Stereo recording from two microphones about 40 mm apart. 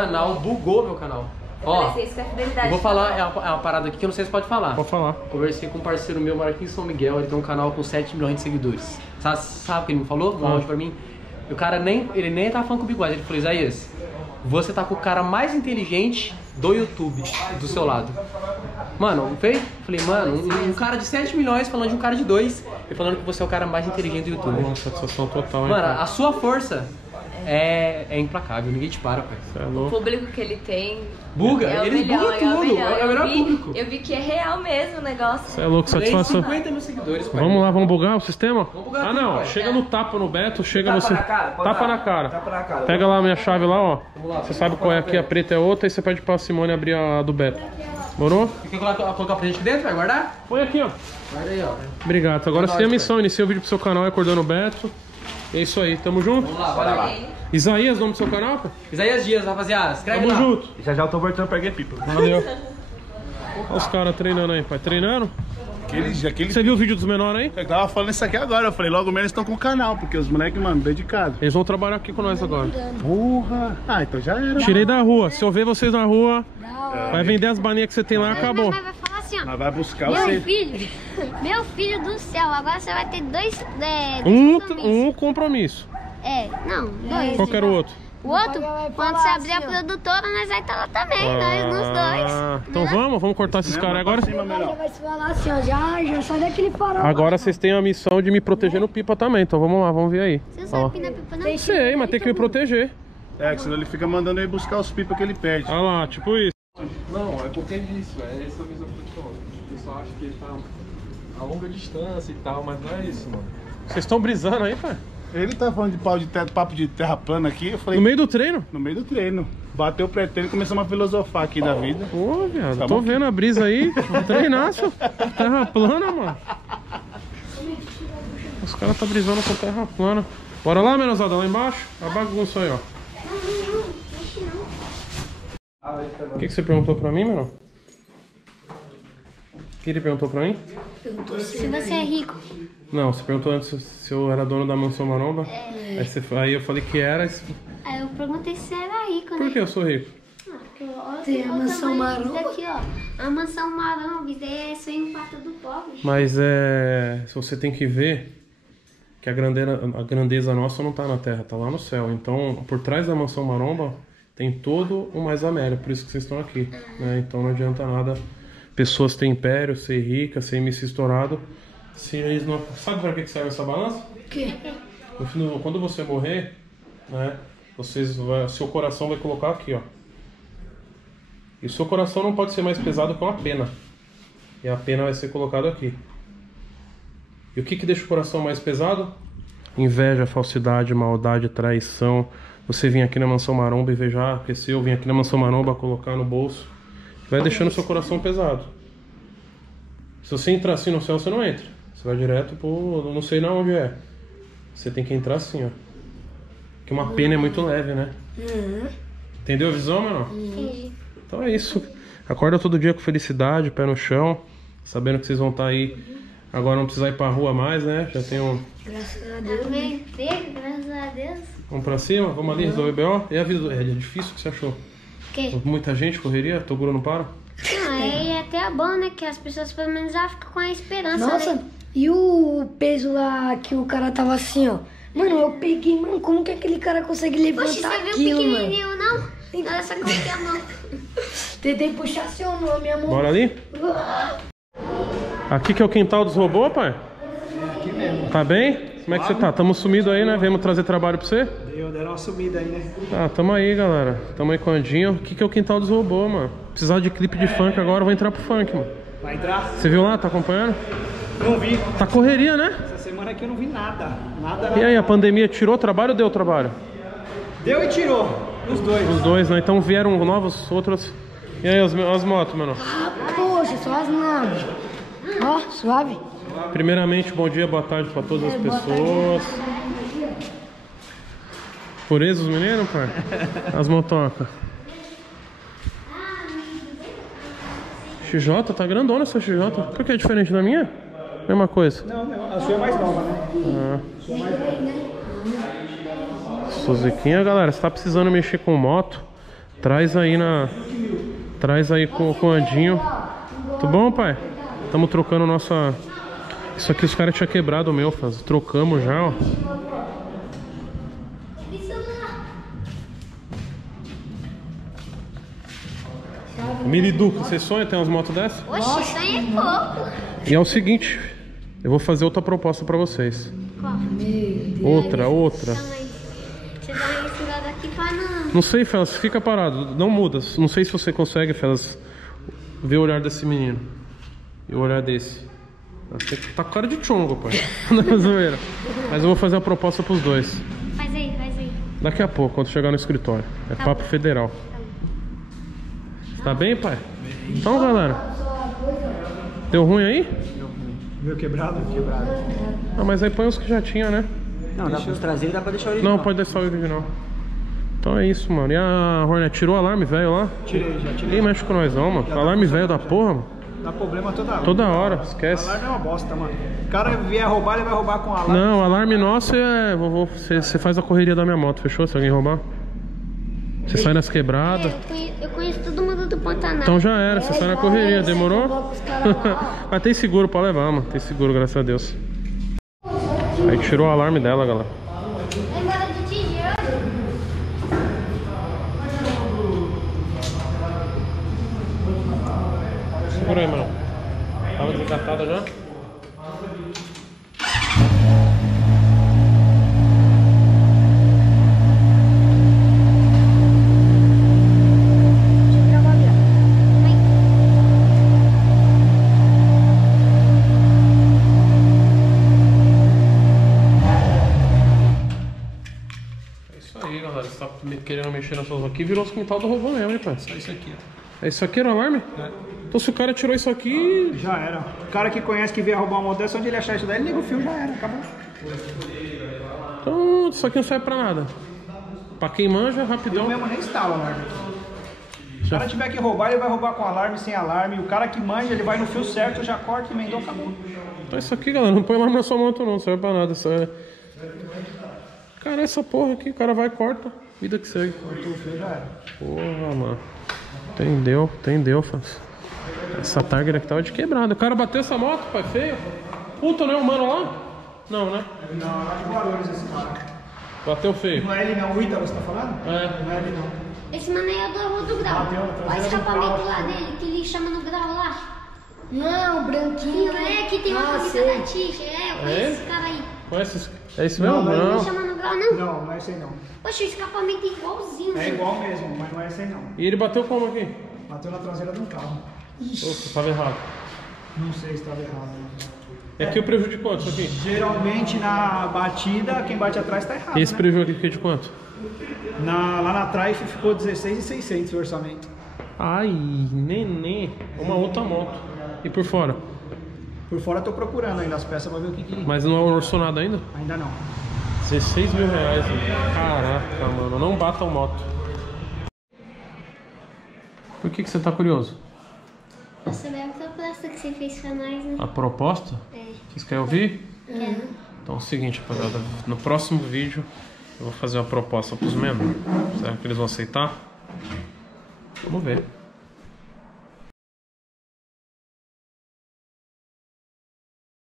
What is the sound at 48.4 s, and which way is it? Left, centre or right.
Speech, centre.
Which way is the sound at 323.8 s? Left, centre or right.
Centre.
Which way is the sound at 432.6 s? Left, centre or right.
Left.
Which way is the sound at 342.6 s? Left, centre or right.
Right.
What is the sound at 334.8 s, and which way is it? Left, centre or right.
A man's voice, left.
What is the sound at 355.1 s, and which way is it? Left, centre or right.
Speech, left.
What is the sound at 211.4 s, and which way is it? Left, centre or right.
Speech, right.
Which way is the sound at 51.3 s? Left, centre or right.
Centre.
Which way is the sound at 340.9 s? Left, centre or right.
Centre.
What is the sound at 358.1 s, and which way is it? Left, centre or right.
Speech, right.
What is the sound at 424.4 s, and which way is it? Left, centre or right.
A man's voice, left.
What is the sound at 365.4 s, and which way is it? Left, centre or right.
Speech, right.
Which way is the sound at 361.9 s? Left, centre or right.
Centre.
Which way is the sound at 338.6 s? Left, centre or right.
Left.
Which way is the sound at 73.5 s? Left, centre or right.
Left.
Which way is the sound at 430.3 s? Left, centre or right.
Right.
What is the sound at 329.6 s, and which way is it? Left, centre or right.
A man's voice, left.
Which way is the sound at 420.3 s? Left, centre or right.
Right.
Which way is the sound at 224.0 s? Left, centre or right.
Left.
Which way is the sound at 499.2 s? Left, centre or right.
Left.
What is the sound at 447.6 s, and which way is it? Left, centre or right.
Speech, left.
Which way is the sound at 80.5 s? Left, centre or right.
Left.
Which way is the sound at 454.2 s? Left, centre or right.
Left.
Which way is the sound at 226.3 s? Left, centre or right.
Left.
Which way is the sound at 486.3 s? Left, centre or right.
Left.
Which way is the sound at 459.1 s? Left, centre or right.
Centre.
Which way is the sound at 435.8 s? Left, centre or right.
Left.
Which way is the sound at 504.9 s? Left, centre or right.
Left.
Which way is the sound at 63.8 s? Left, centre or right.
Left.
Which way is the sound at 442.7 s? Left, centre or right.
Left.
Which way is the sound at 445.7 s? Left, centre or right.
Left.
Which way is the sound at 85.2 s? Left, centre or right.
Left.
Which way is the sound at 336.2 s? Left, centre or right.
Left.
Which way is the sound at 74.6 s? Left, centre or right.
Left.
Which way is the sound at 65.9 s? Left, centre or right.
Centre.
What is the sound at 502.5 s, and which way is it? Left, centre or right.
Speech, left.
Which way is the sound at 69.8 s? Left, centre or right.
Left.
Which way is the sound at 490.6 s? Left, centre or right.
Left.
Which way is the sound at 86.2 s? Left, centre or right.
Centre.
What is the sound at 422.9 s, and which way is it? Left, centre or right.
Speech, left.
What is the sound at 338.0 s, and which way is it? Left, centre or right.
Speech, left.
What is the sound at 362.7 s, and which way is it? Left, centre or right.
Speech, left.